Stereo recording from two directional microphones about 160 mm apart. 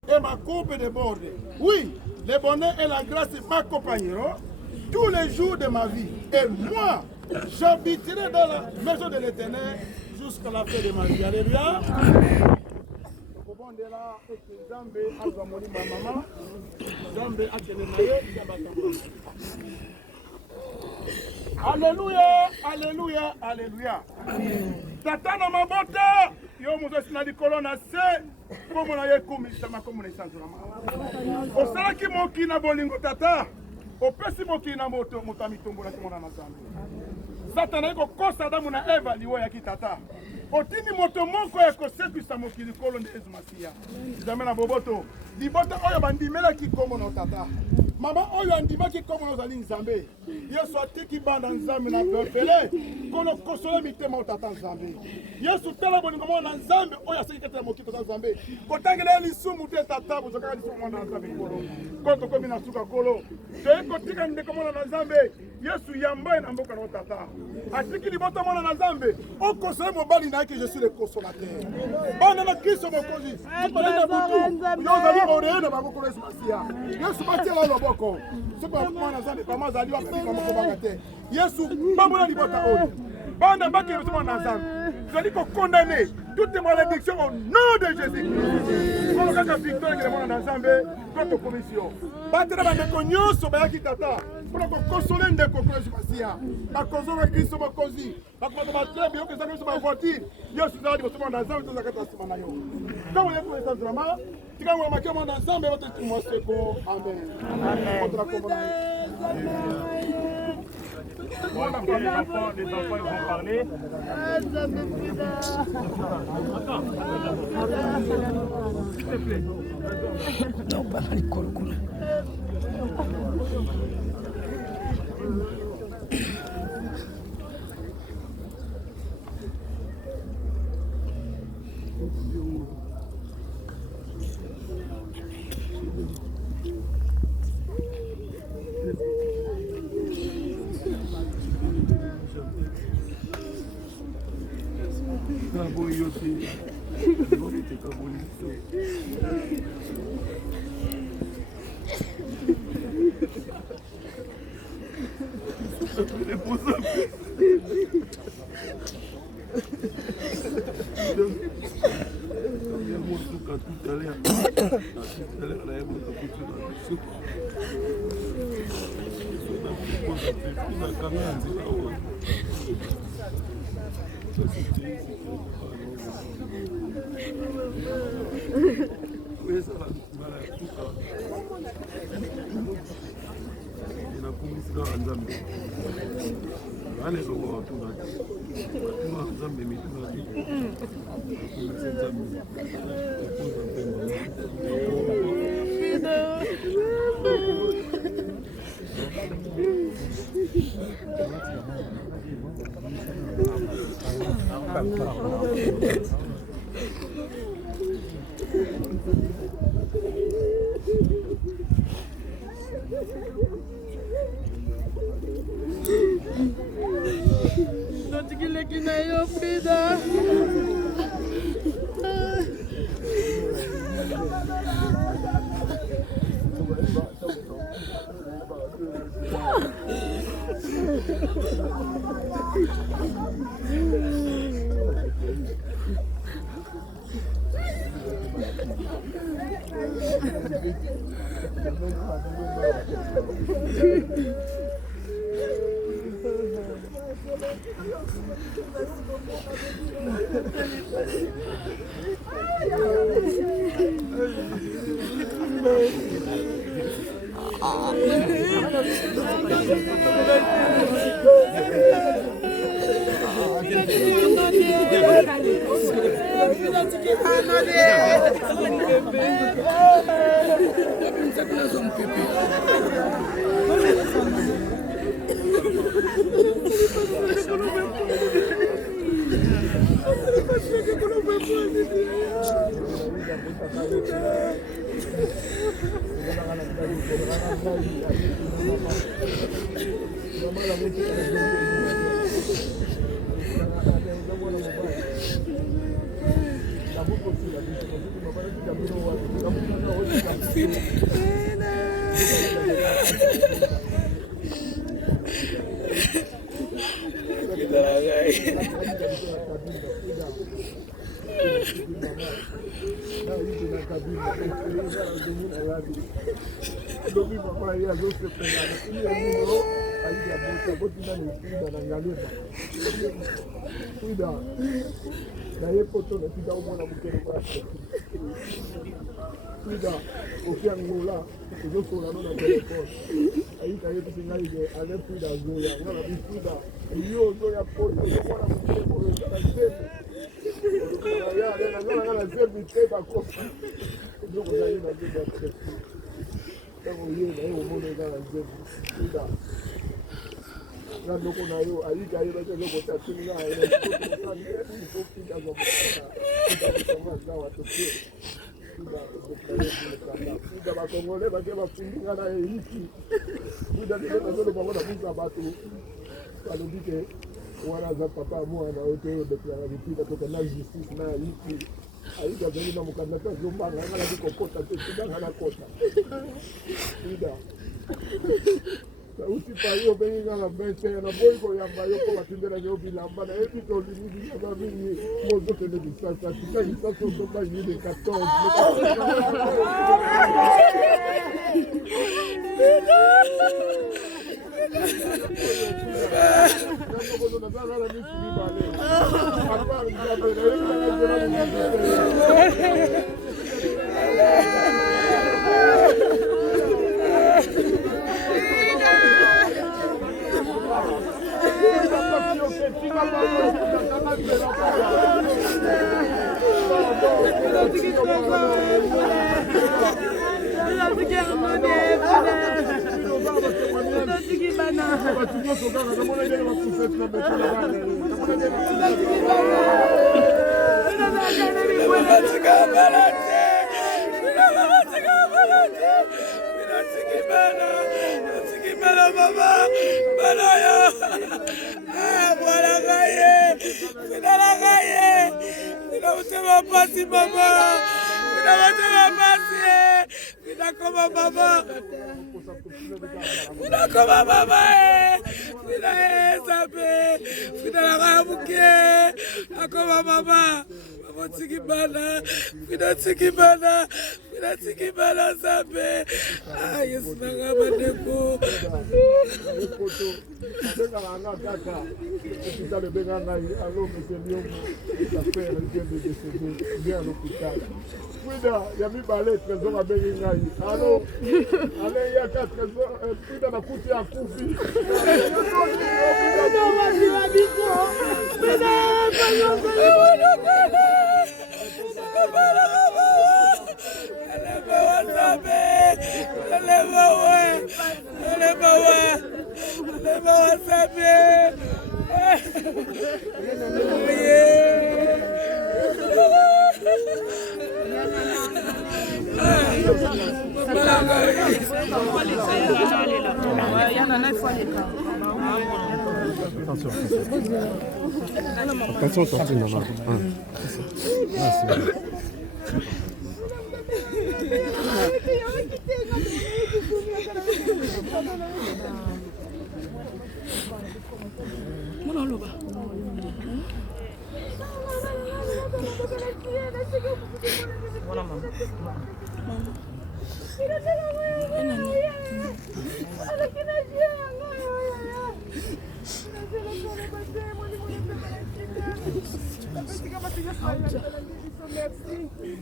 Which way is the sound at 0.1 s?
30° right (ahead or behind).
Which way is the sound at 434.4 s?
55° left (ahead or behind).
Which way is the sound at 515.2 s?
35° left (ahead or behind).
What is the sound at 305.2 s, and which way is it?
Chuckle, 55° left (ahead or behind).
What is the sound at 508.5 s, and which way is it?
Music, 60° left (ahead or behind).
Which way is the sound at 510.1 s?
55° left (ahead or behind).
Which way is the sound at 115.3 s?
20° left (ahead or behind).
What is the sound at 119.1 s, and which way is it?
Speech, 10° left (ahead or behind).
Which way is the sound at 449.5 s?
55° left (ahead or behind).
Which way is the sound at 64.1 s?
15° left (ahead or behind).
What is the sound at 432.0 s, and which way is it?
Crowd, 50° left (ahead or behind).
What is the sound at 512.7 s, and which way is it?
Chatter, 55° left (ahead or behind).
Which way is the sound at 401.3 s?
30° right (ahead or behind).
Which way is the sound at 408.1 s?
85° left.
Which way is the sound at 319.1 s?
90° left.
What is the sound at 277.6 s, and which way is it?
Chatter, 10° right (ahead or behind).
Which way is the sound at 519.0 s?
70° right (ahead or behind).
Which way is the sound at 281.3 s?
40° left (ahead or behind).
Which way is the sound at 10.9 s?
40° right (ahead or behind).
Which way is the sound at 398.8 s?
50° right (ahead or behind).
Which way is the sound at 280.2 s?
25° left (ahead or behind).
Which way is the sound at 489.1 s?
55° left (ahead or behind).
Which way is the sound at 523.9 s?
40° left (ahead or behind).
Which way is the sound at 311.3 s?
55° left (ahead or behind).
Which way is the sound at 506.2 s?
60° left (ahead or behind).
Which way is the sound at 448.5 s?
55° left (ahead or behind).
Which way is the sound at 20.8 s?
35° left (ahead or behind).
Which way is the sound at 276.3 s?
30° left (ahead or behind).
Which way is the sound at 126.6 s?
20° right (ahead or behind).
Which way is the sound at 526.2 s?
45° left (ahead or behind).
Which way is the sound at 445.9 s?
45° left (ahead or behind).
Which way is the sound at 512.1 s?
55° left (ahead or behind).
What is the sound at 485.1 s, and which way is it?
Speech, 50° left (ahead or behind).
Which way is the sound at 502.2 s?
55° left (ahead or behind).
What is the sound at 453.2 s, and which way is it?
Speech, 55° left (ahead or behind).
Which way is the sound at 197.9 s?
15° right (ahead or behind).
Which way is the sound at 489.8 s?
60° left (ahead or behind).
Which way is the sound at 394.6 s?
60° left (ahead or behind).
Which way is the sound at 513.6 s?
35° left (ahead or behind).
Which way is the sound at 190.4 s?
5° right (ahead or behind).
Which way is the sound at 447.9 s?
50° left (ahead or behind).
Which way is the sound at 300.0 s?
65° left (ahead or behind).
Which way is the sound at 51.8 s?
45° right (ahead or behind).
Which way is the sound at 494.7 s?
60° left (ahead or behind).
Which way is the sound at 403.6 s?
65° left (ahead or behind).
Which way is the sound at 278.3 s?
15° right (ahead or behind).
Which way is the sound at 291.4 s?
85° left.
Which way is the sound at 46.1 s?
15° right (ahead or behind).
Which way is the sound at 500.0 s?
55° left (ahead or behind).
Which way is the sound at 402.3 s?
55° left (ahead or behind).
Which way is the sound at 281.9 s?
20° left (ahead or behind).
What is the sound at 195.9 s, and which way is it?
Speech, 10° right (ahead or behind).